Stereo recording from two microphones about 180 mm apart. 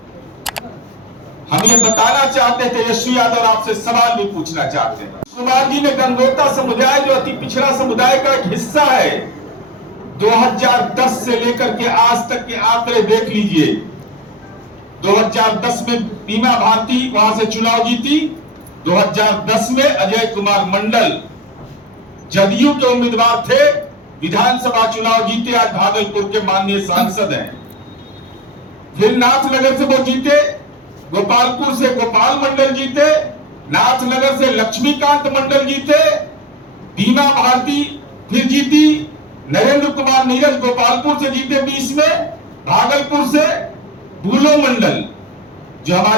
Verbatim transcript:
हम ये बताना चाहते थे, यशवी यादव आपसे सवाल भी पूछना चाहते हैं। कुमार जी ने गंगोता समुदाय जो अति पिछड़ा समुदाय का एक हिस्सा है, दो हज़ार दस से लेकर के आज तक के आंकड़े देख लीजिए। दो हज़ार दस में बीमा भारती वहां से चुनाव जीती, दो हज़ार दस में अजय कुमार मंडल जदयू के उम्मीदवार थे, विधानसभा चुनाव जीते, आज भागलपुर के माननीय सांसद हैं। फिर नाथनगर से वो जीते, गोपालपुर से गोपाल मंडल जीते, नाथनगर से लक्ष्मीकांत मंडल जीते, बीमा भारती फिर जीती, नरेंद्र कुमार नीरज गोपालपुर से जीते बीस में, भागलपुर से बुलो मंडल जो हमारे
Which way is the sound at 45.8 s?
50° right (ahead or behind).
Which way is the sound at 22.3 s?
50° right (ahead or behind).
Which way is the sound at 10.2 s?
50° right (ahead or behind).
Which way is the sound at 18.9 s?
50° right (ahead or behind).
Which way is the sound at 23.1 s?
50° right (ahead or behind).